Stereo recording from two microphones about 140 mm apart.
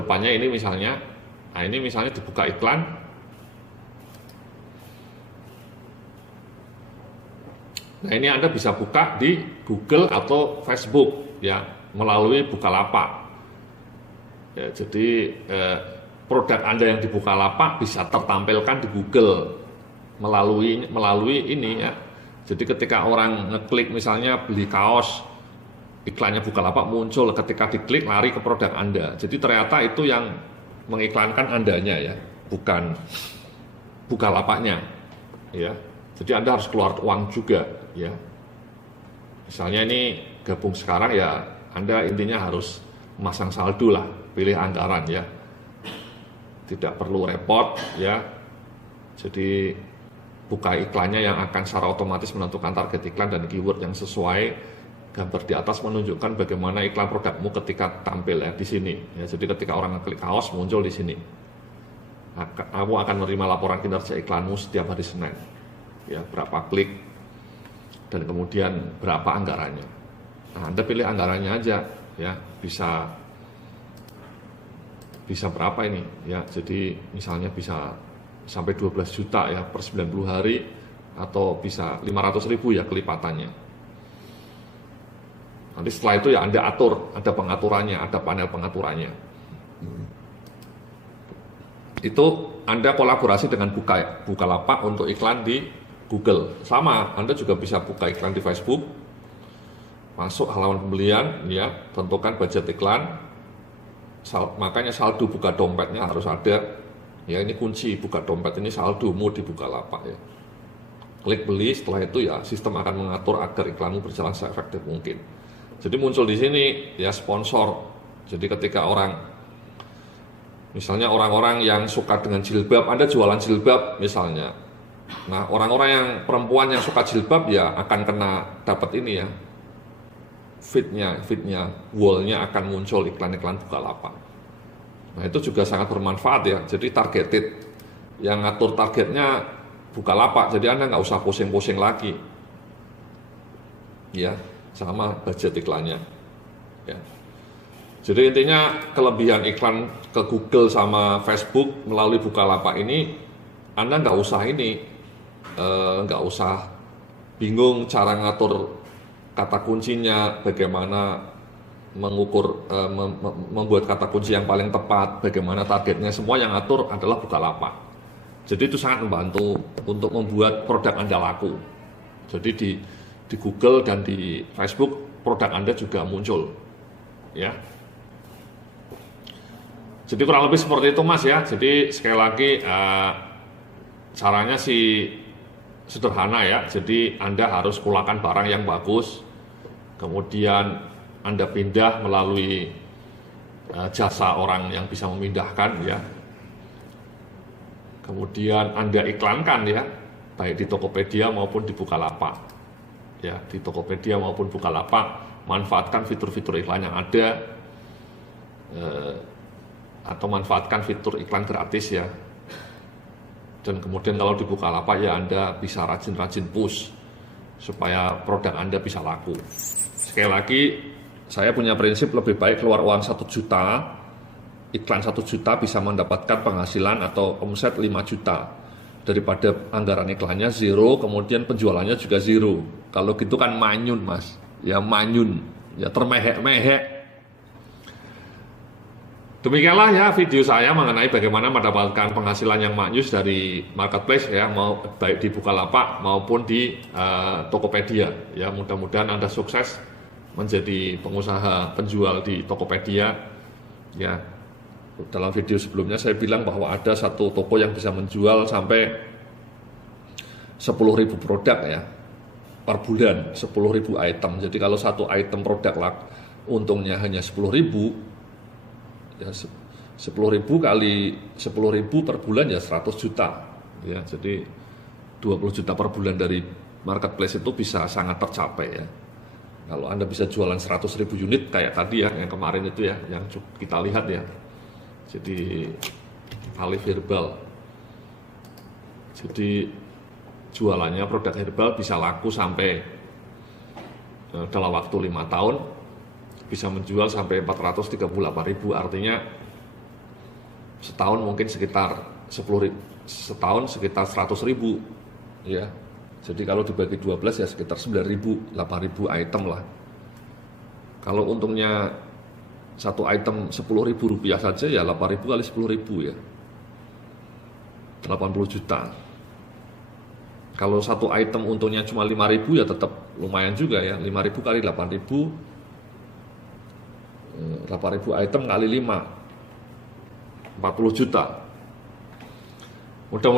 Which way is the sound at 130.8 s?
55° right (ahead or behind).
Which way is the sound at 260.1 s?
40° right (ahead or behind).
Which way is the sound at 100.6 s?
55° right (ahead or behind).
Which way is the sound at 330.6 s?
40° right (ahead or behind).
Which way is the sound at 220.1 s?
50° right (ahead or behind).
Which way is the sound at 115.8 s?
50° right (ahead or behind).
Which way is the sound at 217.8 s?
45° right (ahead or behind).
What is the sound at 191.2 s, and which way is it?
A man's voice, 45° right (ahead or behind).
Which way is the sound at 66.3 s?
45° right (ahead or behind).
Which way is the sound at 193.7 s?
45° right (ahead or behind).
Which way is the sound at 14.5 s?
45° right (ahead or behind).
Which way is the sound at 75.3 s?
40° right (ahead or behind).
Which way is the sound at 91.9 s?
35° right (ahead or behind).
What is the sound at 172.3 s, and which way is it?
Speech, 45° right (ahead or behind).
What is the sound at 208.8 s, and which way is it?
A man's voice, 45° right (ahead or behind).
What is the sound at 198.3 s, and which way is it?
A man's voice, 45° right (ahead or behind).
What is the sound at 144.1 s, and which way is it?
A man's voice, 50° right (ahead or behind).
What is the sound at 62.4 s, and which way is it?
Speech, 50° right (ahead or behind).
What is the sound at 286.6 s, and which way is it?
Speech, 50° right (ahead or behind).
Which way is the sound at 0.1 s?
45° right (ahead or behind).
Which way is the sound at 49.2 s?
45° right (ahead or behind).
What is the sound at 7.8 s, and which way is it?
A man's voice, 45° right (ahead or behind).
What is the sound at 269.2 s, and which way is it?
A man's voice, 40° right (ahead or behind).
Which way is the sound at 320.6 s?
35° right (ahead or behind).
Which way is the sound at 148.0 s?
50° right (ahead or behind).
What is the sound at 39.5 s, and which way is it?
A man's voice, 45° right (ahead or behind).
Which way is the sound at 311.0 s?
40° right (ahead or behind).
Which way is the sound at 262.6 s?
45° right (ahead or behind).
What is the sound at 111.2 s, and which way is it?
A man's voice, 50° right (ahead or behind).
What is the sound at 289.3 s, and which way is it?
Speech, 50° right (ahead or behind).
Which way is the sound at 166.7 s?
40° right (ahead or behind).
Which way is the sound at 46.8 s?
45° right (ahead or behind).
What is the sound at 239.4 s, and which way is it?
A man's voice, 45° right (ahead or behind).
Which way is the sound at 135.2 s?
50° right (ahead or behind).